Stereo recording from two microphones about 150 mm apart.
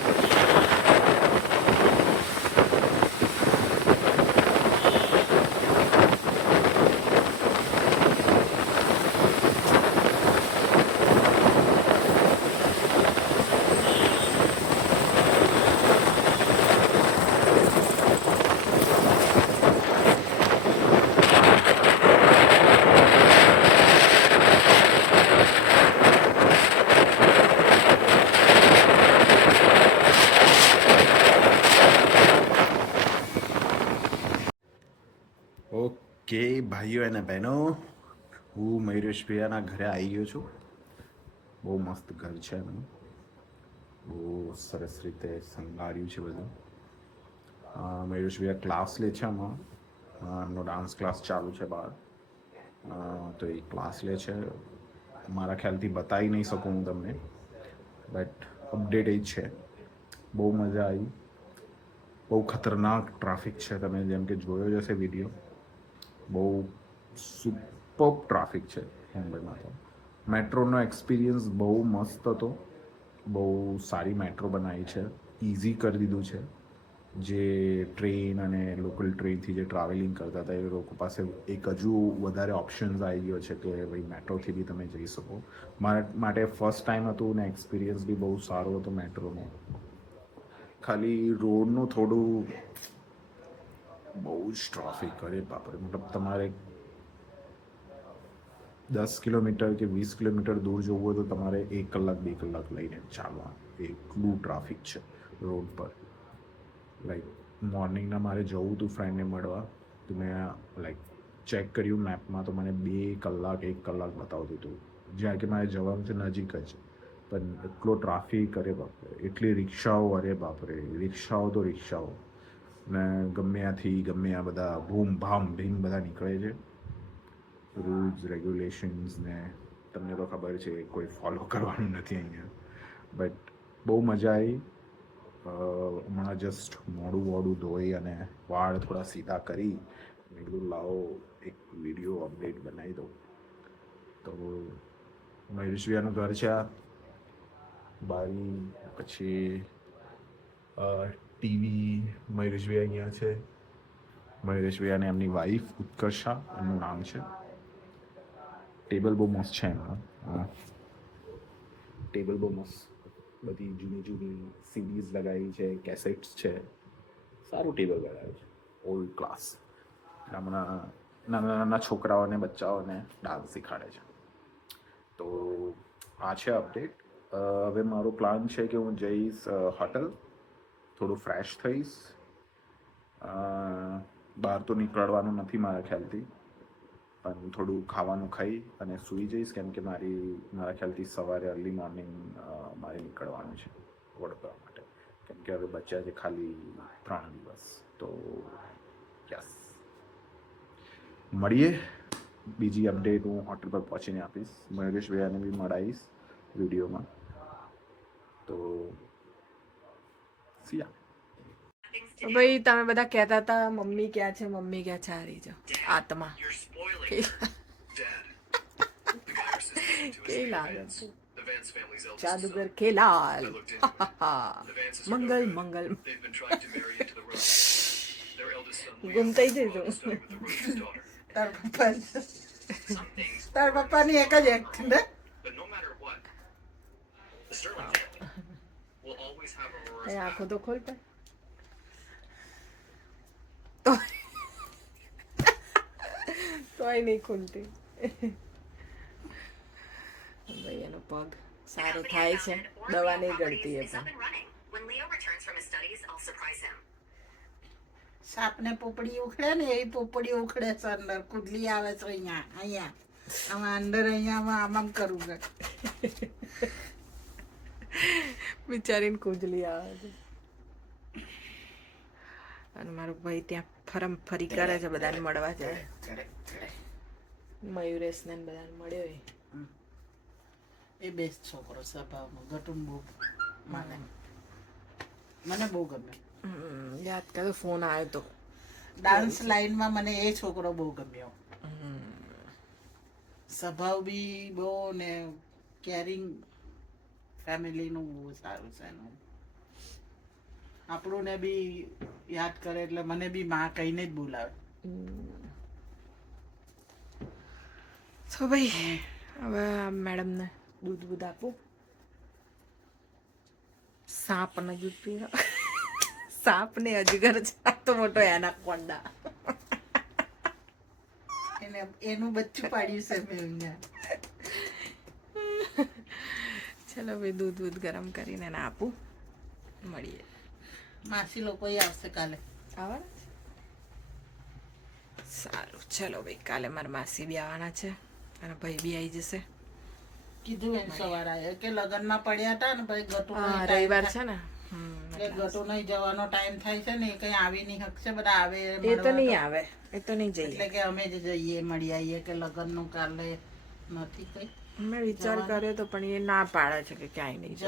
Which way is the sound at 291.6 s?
35° right (ahead or behind).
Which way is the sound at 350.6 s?
20° left (ahead or behind).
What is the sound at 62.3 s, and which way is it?
Speech, 5° left (ahead or behind).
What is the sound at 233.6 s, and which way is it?
A woman's voice, 20° left (ahead or behind).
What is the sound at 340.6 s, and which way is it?
Speech, 45° left (ahead or behind).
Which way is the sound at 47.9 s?
Centre (ahead or behind).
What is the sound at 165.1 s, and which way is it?
Speech, 90° left.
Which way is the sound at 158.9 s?
Centre (ahead or behind).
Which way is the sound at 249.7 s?
20° right (ahead or behind).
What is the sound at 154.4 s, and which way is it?
A man's voice, 10° right (ahead or behind).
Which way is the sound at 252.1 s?
45° right (ahead or behind).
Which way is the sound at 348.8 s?
10° right (ahead or behind).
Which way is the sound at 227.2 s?
20° left (ahead or behind).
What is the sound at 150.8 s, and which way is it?
Speech, 60° right (ahead or behind).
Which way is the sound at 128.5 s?
Centre (ahead or behind).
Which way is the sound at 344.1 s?
5° right (ahead or behind).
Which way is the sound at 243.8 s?
20° right (ahead or behind).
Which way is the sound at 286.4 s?
15° right (ahead or behind).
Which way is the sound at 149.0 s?
5° right (ahead or behind).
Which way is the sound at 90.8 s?
5° right (ahead or behind).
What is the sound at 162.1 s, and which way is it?
Speech, 90° left.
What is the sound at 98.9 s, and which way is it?
Speech, 5° left (ahead or behind).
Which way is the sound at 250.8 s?
45° right (ahead or behind).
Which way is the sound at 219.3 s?
15° right (ahead or behind).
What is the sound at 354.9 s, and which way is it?
A woman's voice, 20° right (ahead or behind).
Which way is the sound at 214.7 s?
10° right (ahead or behind).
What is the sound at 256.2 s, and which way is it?
Television, 20° left (ahead or behind).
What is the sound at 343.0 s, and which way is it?
Speech, centre (ahead or behind).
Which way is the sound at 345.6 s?
40° left (ahead or behind).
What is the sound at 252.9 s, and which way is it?
A man's voice, 25° right (ahead or behind).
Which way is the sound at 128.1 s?
15° left (ahead or behind).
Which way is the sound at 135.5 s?
5° left (ahead or behind).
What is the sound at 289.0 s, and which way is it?
A woman's voice, 20° left (ahead or behind).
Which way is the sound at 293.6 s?
25° left (ahead or behind).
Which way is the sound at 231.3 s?
20° left (ahead or behind).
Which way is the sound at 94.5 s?
5° left (ahead or behind).